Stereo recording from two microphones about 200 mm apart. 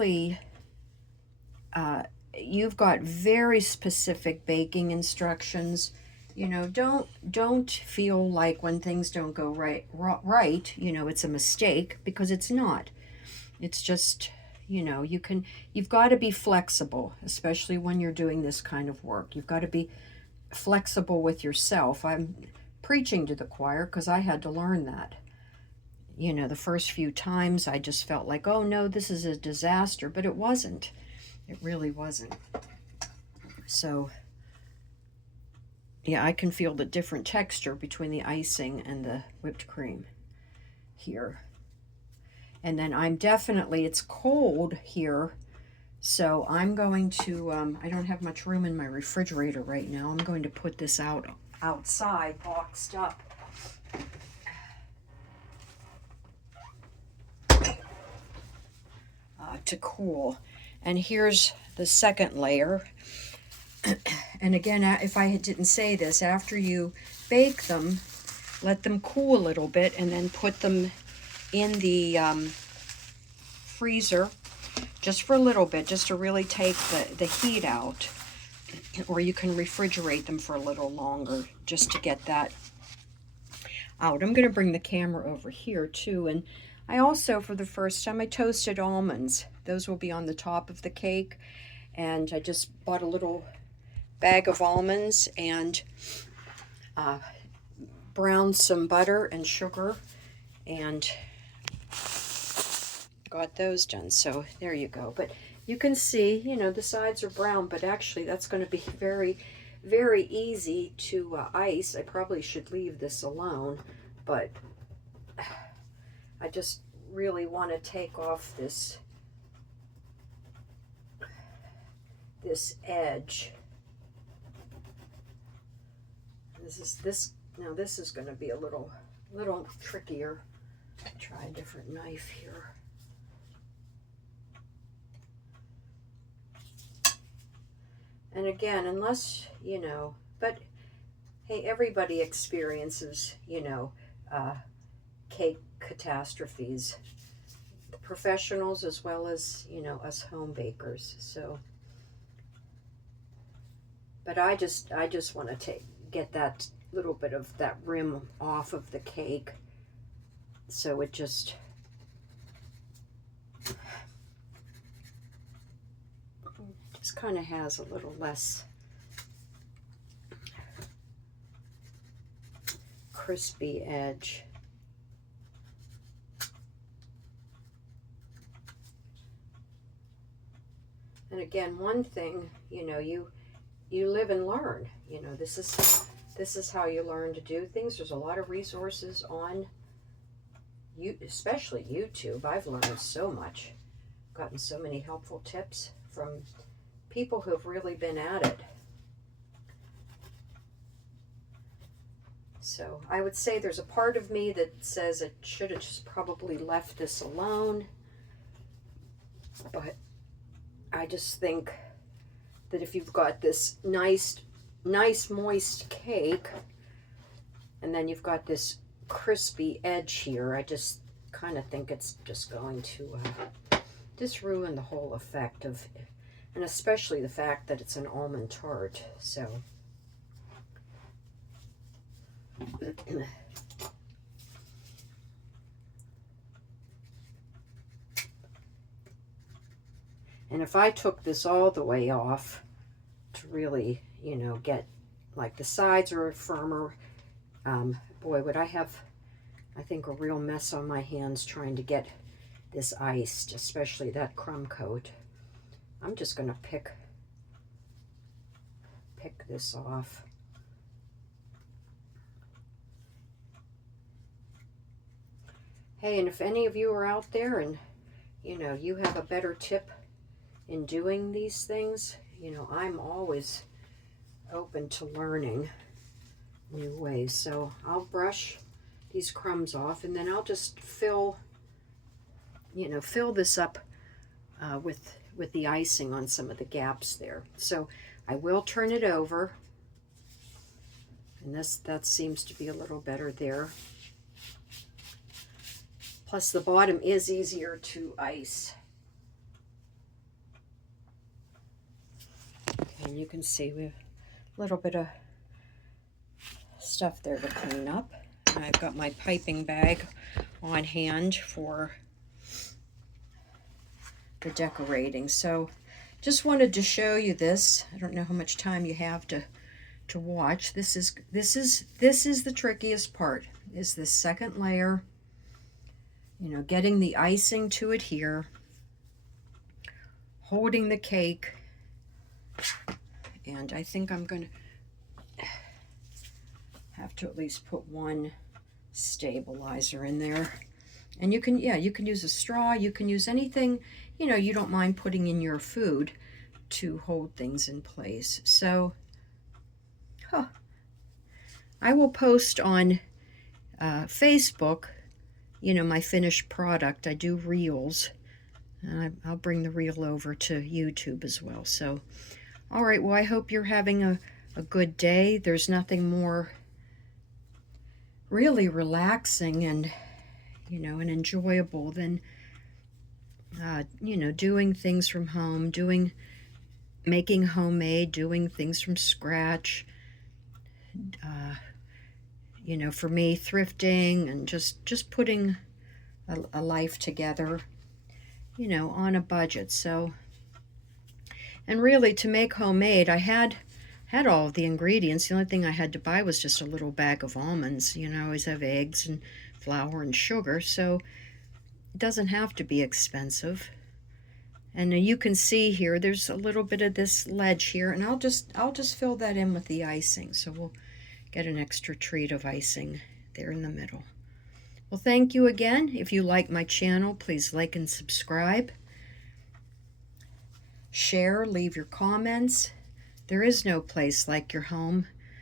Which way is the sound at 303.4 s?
45° left (ahead or behind).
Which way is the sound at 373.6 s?
75° left (ahead or behind).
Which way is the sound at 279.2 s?
90° left.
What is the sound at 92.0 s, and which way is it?
A woman's voice, 10° left (ahead or behind).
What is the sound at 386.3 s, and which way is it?
Speech, 75° left (ahead or behind).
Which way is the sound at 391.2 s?
80° left.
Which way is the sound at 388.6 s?
80° left.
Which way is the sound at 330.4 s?
70° left (ahead or behind).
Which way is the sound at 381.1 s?
80° left.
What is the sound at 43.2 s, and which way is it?
Speech, 75° left (ahead or behind).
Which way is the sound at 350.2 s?
70° left (ahead or behind).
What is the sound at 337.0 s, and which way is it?
Speech, 65° left (ahead or behind).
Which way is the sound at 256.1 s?
90° left.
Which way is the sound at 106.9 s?
60° left (ahead or behind).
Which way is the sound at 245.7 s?
90° left.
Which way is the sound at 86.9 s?
10° left (ahead or behind).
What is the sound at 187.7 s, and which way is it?
Speech, 80° left.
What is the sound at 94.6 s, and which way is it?
A woman's voice, 55° left (ahead or behind).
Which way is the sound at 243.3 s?
90° left.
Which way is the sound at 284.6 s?
70° left (ahead or behind).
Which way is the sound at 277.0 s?
80° left.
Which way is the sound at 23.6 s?
70° left (ahead or behind).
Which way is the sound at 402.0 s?
90° left.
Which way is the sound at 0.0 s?
90° left.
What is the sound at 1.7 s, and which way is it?
Speech, 90° left.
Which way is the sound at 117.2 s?
65° left (ahead or behind).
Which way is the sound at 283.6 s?
65° left (ahead or behind).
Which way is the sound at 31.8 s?
60° left (ahead or behind).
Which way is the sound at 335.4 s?
55° left (ahead or behind).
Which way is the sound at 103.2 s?
60° left (ahead or behind).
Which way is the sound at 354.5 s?
90° left.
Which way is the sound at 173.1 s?
85° left.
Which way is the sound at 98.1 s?
90° left.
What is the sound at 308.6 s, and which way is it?
Speech, 55° left (ahead or behind).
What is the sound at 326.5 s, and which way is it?
Speech, 70° left (ahead or behind).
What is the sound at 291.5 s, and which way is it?
Speech, 90° left.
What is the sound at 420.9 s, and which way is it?
Speech, 65° left (ahead or behind).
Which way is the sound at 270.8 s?
90° left.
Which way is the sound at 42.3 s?
75° left (ahead or behind).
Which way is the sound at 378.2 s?
90° left.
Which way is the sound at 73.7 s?
50° left (ahead or behind).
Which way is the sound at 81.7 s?
50° left (ahead or behind).